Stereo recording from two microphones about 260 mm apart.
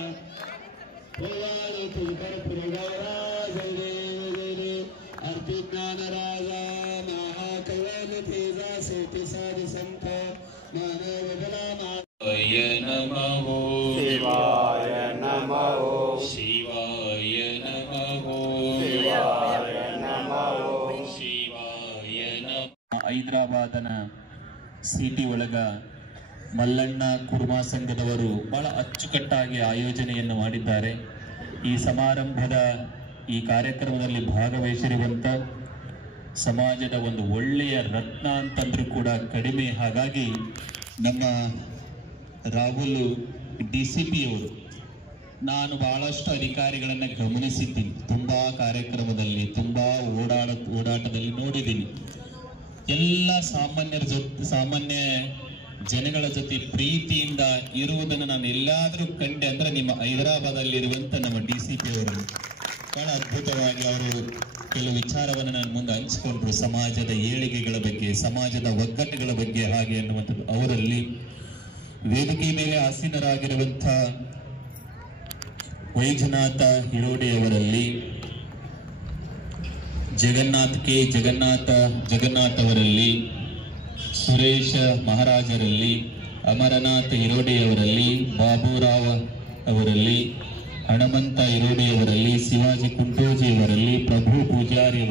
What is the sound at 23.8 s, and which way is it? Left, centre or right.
A man's voice, right.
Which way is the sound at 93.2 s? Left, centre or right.
Right.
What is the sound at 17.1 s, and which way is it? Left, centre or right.
Mantra, left.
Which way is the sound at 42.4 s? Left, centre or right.
Right.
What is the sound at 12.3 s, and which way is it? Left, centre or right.
Music, left.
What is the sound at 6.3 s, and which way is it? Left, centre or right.
Music, left.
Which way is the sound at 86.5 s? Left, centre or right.
Right.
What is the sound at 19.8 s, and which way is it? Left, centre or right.
Mantra, centre.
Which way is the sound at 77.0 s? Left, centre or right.
Right.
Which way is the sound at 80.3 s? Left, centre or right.
Right.